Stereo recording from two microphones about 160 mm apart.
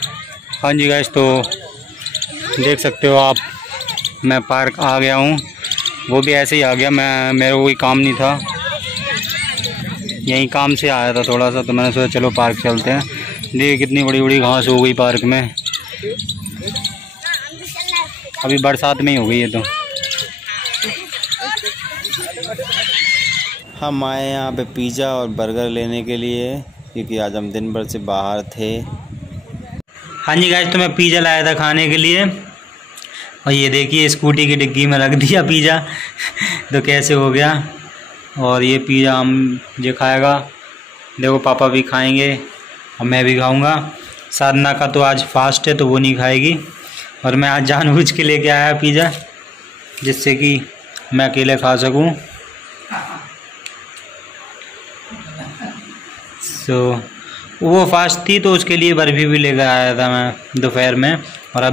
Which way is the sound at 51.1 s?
Centre (ahead or behind).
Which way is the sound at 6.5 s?
10° left (ahead or behind).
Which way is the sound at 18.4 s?
10° left (ahead or behind).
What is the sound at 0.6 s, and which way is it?
Speech, 10° left (ahead or behind).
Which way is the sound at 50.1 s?
20° right (ahead or behind).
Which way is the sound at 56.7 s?
5° left (ahead or behind).